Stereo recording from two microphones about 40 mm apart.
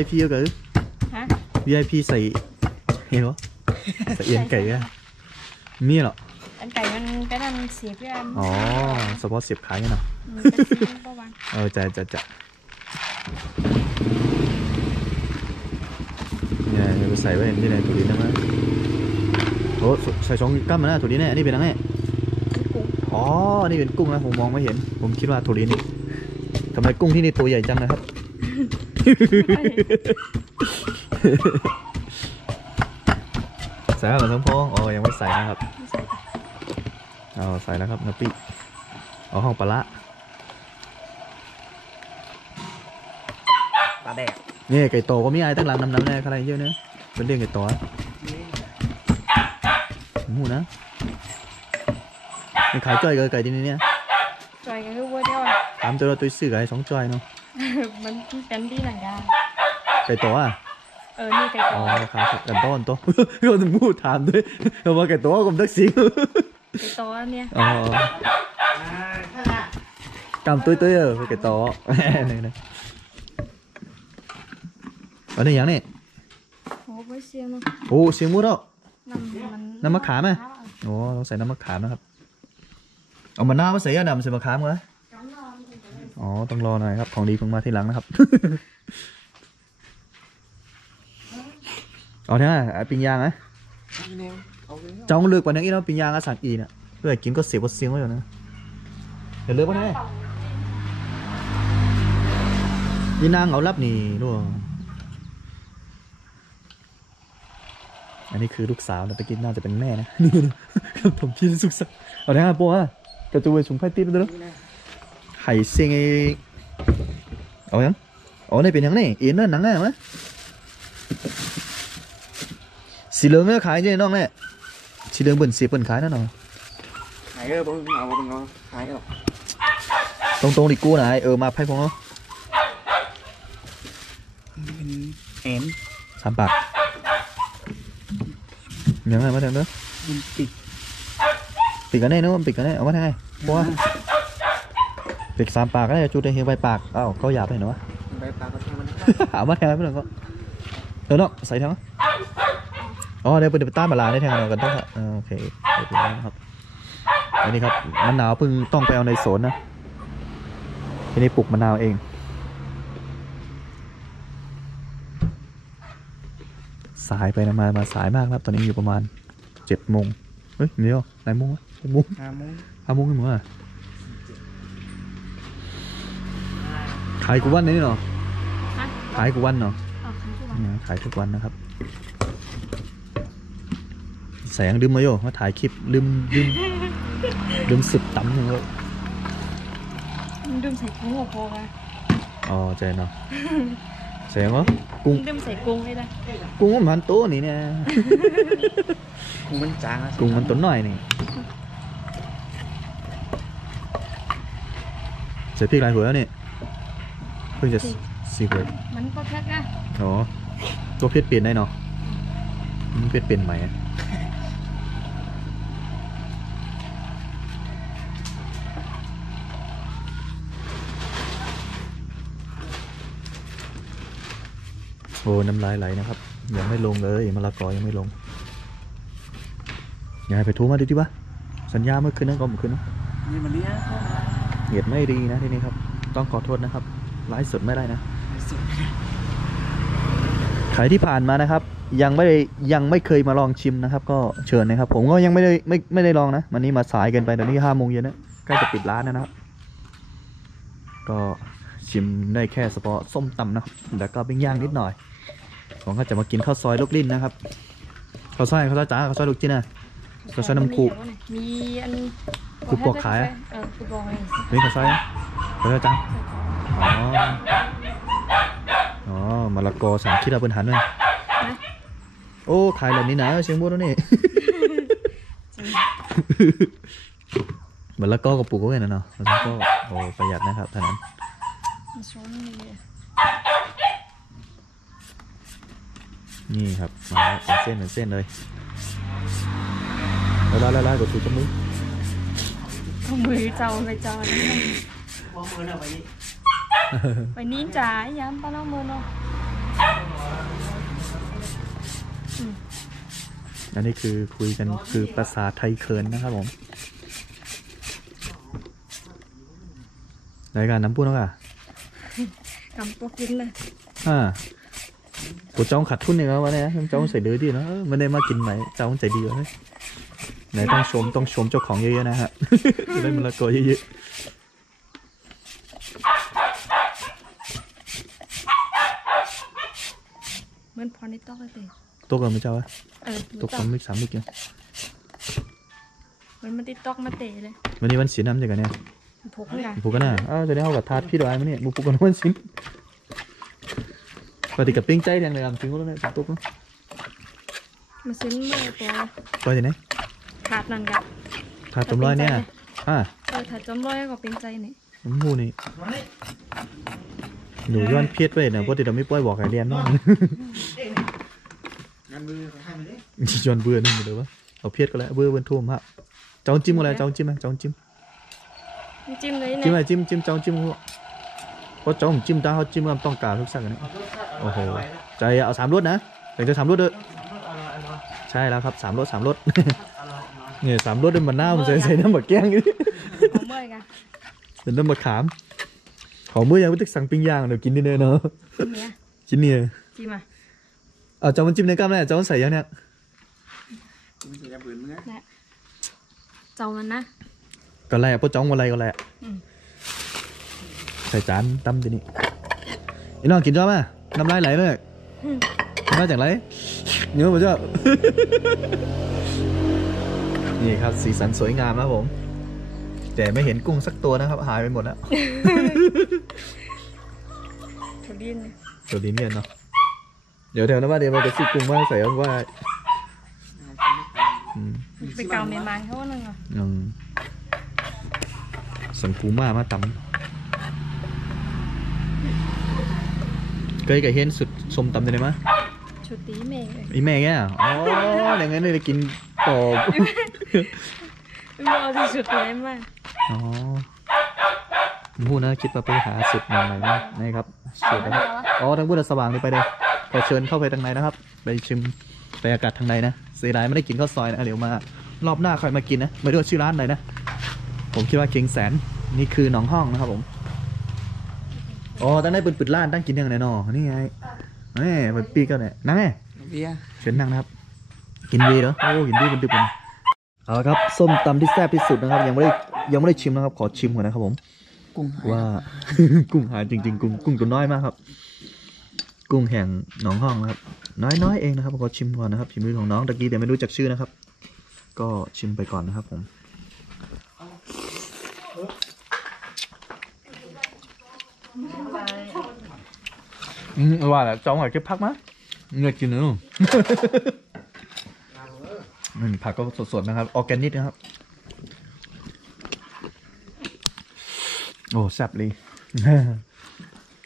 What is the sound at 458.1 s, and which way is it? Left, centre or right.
Speech, left.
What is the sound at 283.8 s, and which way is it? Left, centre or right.
Dog, left.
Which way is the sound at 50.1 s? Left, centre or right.
Centre.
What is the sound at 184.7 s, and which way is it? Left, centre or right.
Speech, left.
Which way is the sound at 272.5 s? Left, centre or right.
Left.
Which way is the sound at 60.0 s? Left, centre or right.
Left.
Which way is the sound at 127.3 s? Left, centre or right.
Centre.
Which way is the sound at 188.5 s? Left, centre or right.
Centre.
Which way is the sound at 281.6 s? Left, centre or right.
Centre.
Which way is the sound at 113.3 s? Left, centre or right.
Centre.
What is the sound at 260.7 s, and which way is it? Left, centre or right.
Speech, left.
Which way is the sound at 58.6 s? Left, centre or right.
Centre.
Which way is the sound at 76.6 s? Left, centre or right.
Centre.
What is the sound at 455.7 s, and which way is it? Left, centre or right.
Speech, left.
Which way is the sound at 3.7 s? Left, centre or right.
Right.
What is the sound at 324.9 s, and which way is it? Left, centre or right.
Dog, centre.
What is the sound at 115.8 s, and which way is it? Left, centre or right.
Speech, left.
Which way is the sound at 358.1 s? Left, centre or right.
Left.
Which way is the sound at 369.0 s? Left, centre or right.
Left.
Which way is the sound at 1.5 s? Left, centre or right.
Centre.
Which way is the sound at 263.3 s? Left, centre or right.
Left.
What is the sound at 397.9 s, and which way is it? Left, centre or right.
Speech, left.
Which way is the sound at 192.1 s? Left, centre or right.
Centre.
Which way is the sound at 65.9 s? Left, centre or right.
Left.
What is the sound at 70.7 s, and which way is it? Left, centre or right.
Speech, left.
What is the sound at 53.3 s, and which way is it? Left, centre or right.
Speech, left.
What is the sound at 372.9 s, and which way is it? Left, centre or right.
Speech, left.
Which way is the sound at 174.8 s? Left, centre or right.
Centre.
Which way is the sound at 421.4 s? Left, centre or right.
Centre.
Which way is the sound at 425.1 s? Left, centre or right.
Left.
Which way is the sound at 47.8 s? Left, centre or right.
Centre.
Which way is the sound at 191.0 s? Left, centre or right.
Left.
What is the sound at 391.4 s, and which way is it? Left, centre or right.
Speech, left.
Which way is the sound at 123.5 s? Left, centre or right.
Left.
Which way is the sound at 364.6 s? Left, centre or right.
Left.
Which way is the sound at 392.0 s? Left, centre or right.
Left.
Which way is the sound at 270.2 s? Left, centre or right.
Left.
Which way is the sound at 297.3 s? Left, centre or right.
Left.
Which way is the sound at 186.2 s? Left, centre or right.
Left.